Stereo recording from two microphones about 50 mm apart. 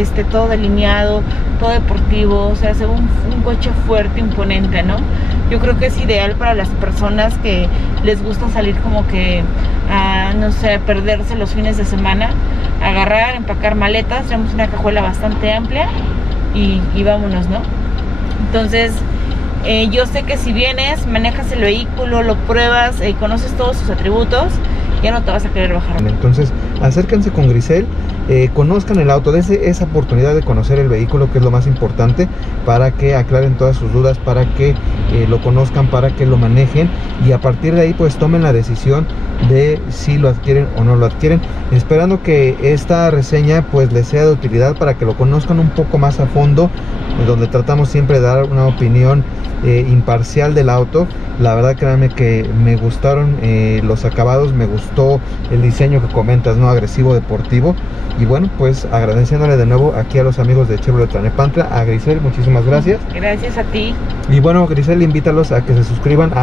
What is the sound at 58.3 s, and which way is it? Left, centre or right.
Speech, centre.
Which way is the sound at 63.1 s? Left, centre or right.
Right.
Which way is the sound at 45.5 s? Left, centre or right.
Right.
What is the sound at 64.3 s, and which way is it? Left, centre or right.
Speech, centre.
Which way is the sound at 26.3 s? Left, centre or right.
Centre.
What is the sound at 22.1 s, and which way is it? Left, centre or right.
Speech, right.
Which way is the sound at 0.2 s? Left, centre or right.
Right.